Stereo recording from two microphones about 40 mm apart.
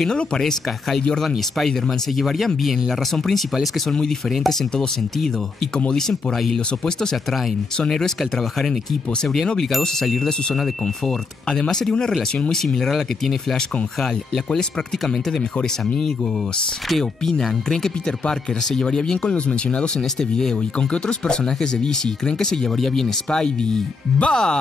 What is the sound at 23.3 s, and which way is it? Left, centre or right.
Speech, centre.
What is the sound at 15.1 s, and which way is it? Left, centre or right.
Speech, centre.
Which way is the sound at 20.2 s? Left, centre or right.
Centre.